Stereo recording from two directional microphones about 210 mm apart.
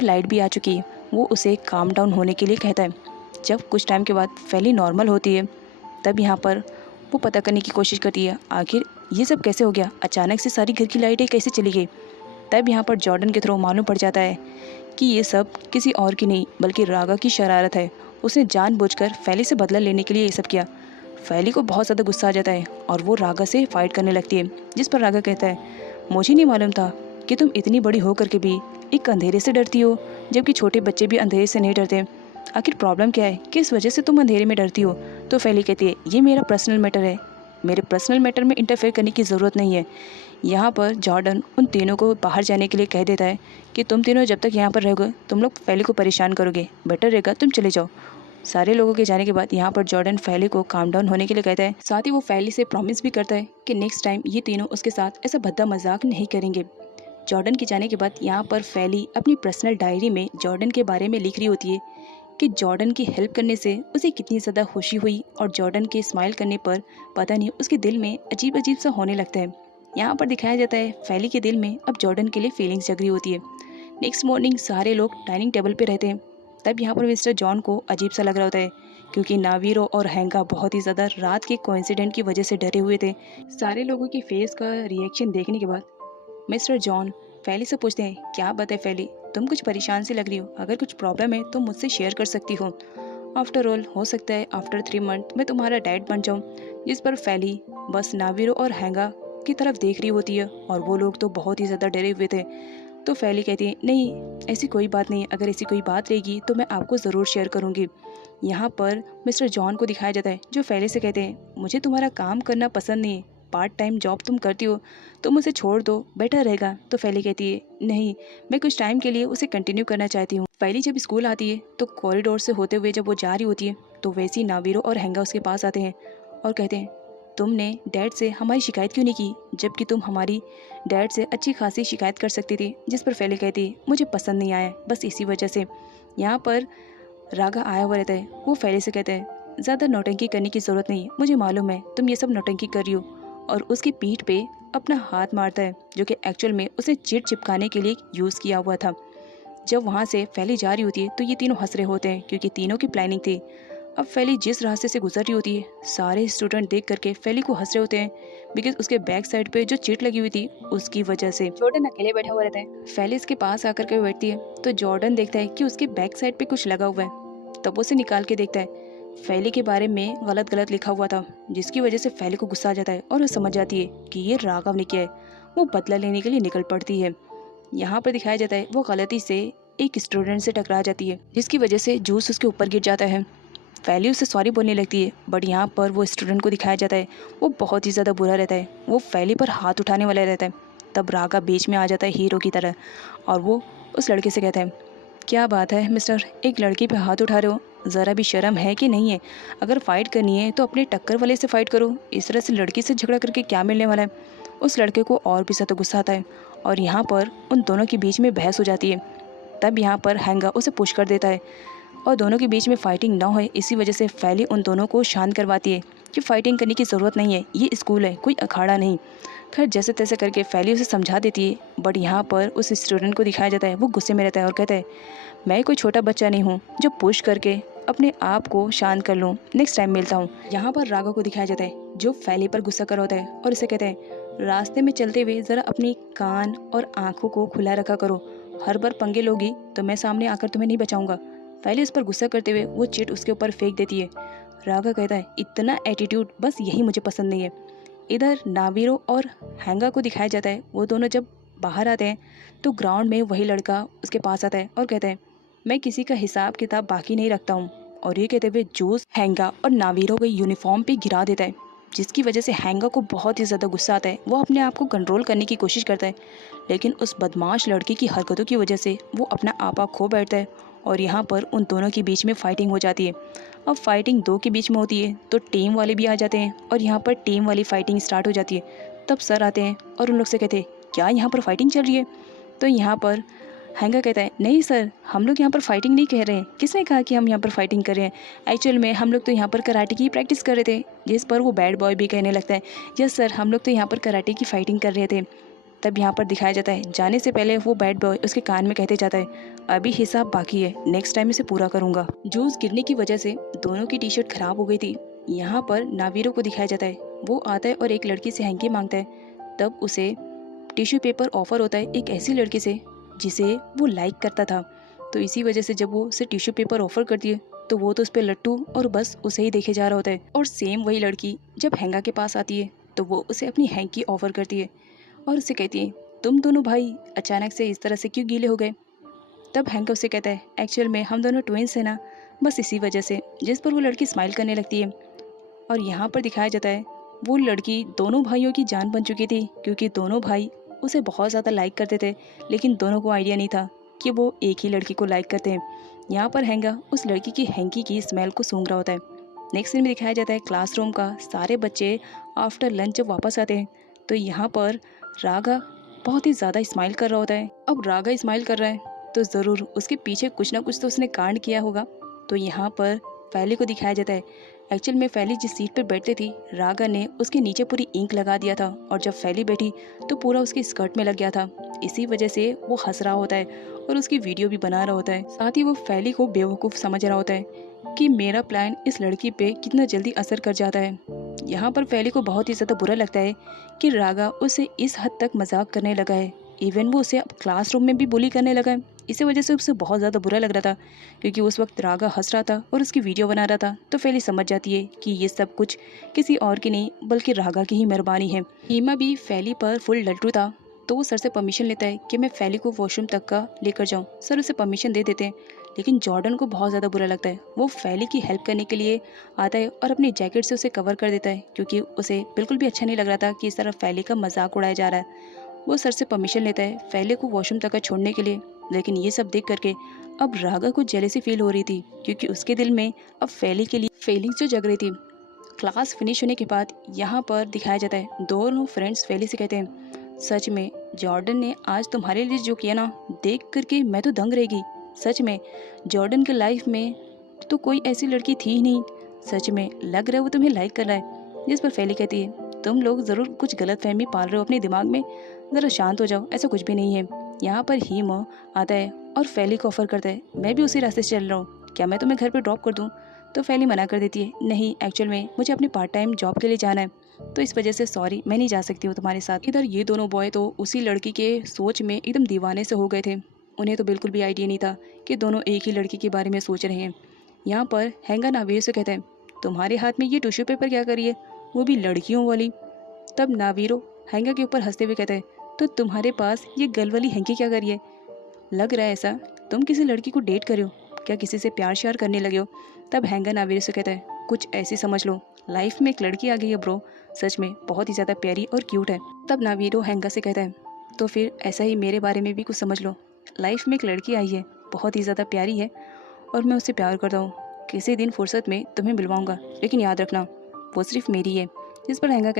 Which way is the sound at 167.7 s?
45° left (ahead or behind).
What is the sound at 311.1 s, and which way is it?
Speech, 45° left (ahead or behind).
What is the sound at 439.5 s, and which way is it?
A woman's voice, 45° left (ahead or behind).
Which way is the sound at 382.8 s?
45° left (ahead or behind).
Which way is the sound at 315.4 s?
45° left (ahead or behind).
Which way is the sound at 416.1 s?
45° left (ahead or behind).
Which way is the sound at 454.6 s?
45° left (ahead or behind).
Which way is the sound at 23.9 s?
45° left (ahead or behind).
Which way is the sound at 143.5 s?
45° left (ahead or behind).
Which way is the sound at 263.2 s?
40° left (ahead or behind).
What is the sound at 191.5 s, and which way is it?
Speech, 45° left (ahead or behind).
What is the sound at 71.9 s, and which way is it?
Speech, 45° left (ahead or behind).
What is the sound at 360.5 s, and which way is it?
Speech, 45° left (ahead or behind).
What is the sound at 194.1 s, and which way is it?
Speech, 45° left (ahead or behind).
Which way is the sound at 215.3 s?
45° left (ahead or behind).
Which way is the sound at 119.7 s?
45° left (ahead or behind).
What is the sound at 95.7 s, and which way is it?
Speech, 45° left (ahead or behind).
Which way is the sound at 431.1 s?
45° left (ahead or behind).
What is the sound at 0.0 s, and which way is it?
Speech, 45° left (ahead or behind).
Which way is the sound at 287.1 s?
45° left (ahead or behind).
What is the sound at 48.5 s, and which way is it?
Speech, 45° left (ahead or behind).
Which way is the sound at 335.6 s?
45° left (ahead or behind).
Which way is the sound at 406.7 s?
45° left (ahead or behind).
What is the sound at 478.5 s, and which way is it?
Speech, 45° left (ahead or behind).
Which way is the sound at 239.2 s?
45° left (ahead or behind).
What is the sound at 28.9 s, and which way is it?
Speech, 45° left (ahead or behind).